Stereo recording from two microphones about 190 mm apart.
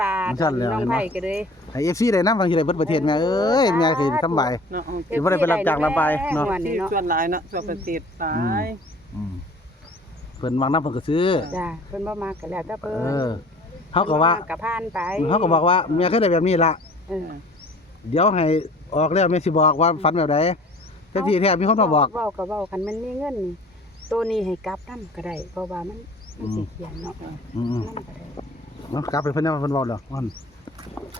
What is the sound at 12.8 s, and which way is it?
Speech, 10° left (ahead or behind).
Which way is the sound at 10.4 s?
25° left (ahead or behind).